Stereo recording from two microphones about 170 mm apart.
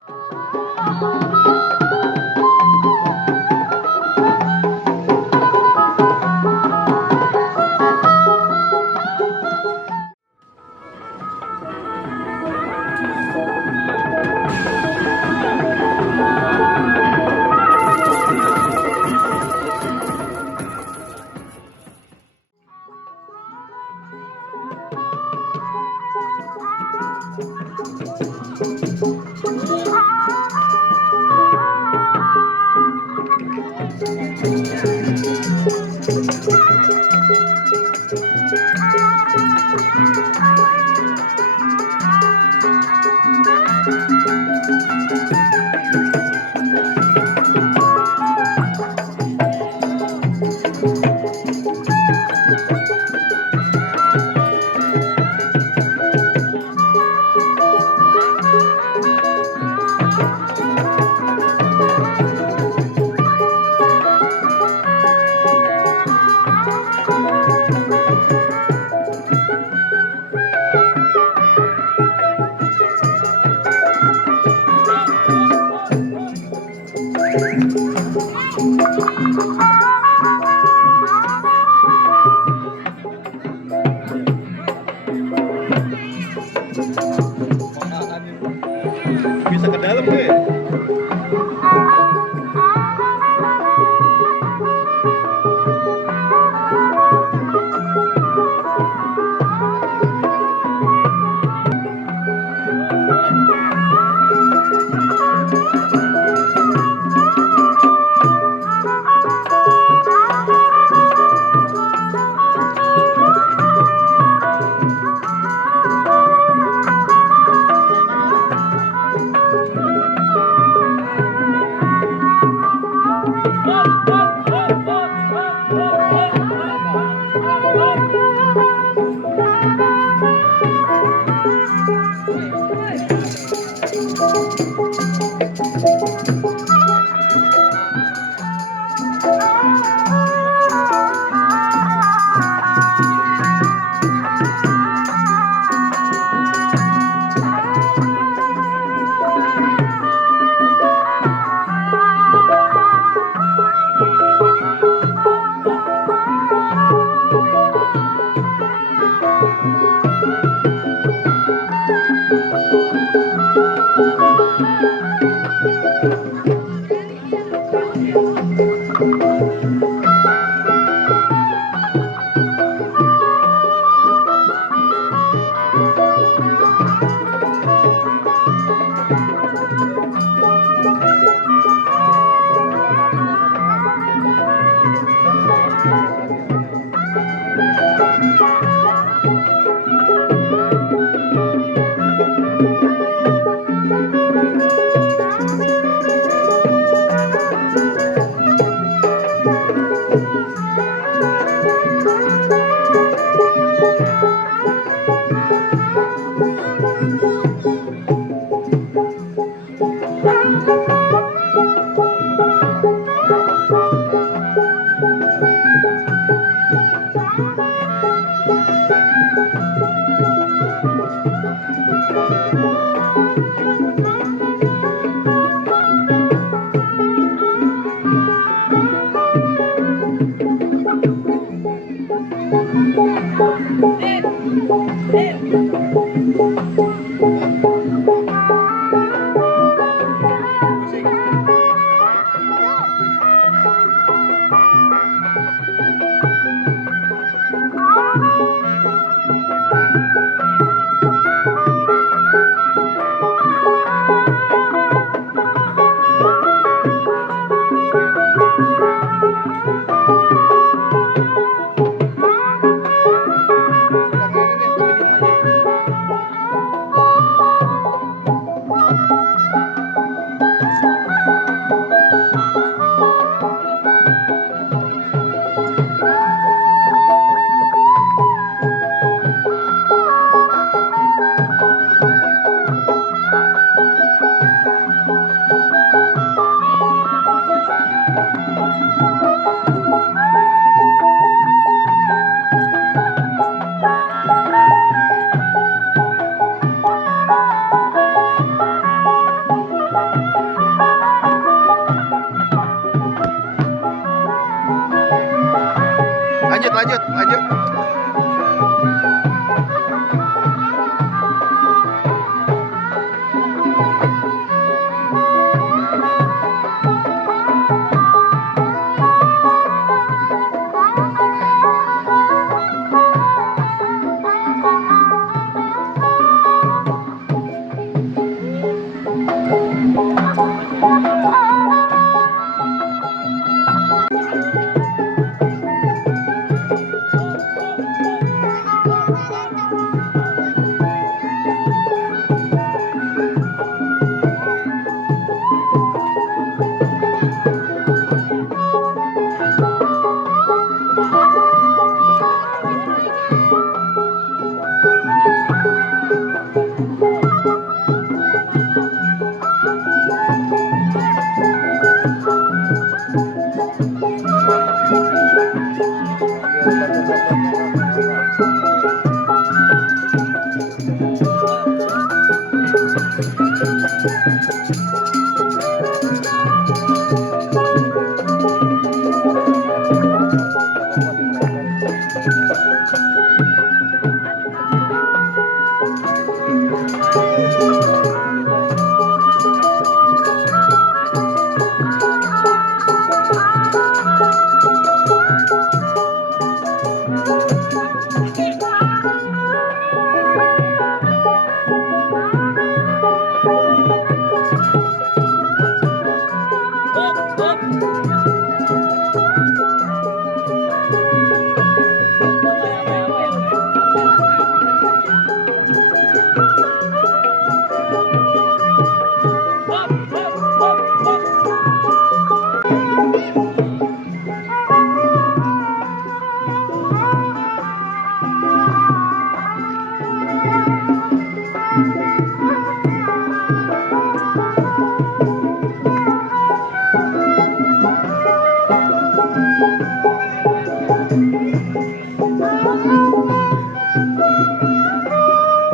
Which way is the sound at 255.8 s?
25° left (ahead or behind).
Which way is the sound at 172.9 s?
30° left (ahead or behind).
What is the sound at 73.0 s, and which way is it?
Music, 75° left (ahead or behind).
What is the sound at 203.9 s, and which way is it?
Music, 40° left (ahead or behind).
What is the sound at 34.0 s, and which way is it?
Music, 75° left (ahead or behind).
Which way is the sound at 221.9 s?
45° left (ahead or behind).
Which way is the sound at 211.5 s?
50° left (ahead or behind).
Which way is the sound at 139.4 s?
55° left (ahead or behind).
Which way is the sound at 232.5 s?
70° left (ahead or behind).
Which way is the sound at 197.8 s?
50° left (ahead or behind).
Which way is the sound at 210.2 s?
45° left (ahead or behind).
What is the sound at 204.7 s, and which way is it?
Music, 55° left (ahead or behind).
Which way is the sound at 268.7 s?
40° left (ahead or behind).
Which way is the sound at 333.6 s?
30° left (ahead or behind).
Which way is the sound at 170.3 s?
55° left (ahead or behind).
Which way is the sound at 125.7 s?
50° left (ahead or behind).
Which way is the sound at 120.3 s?
25° right (ahead or behind).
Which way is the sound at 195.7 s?
60° left (ahead or behind).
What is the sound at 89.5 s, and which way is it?
Music, 90° left.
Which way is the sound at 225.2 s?
40° left (ahead or behind).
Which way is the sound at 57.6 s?
35° left (ahead or behind).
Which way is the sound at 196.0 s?
40° left (ahead or behind).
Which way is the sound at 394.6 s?
15° left (ahead or behind).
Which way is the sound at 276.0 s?
25° left (ahead or behind).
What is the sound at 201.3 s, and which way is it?
Music, 65° left (ahead or behind).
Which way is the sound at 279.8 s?
25° left (ahead or behind).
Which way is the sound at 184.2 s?
75° left (ahead or behind).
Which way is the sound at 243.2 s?
45° left (ahead or behind).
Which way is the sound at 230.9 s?
55° left (ahead or behind).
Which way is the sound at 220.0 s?
60° left (ahead or behind).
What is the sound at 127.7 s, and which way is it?
Music, 40° left (ahead or behind).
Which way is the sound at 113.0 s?
5° left (ahead or behind).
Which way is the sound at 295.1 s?
25° left (ahead or behind).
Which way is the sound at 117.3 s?
20° right (ahead or behind).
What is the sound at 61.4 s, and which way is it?
Music, 50° left (ahead or behind).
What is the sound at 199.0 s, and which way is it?
Music, 50° left (ahead or behind).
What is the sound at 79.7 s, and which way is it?
Music, 30° left (ahead or behind).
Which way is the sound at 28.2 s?
25° left (ahead or behind).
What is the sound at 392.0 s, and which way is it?
Music, 30° left (ahead or behind).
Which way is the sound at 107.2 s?
20° left (ahead or behind).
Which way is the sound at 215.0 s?
50° left (ahead or behind).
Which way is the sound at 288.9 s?
25° left (ahead or behind).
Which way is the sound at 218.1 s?
45° left (ahead or behind).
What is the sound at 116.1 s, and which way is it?
Music, 10° right (ahead or behind).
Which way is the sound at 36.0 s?
45° left (ahead or behind).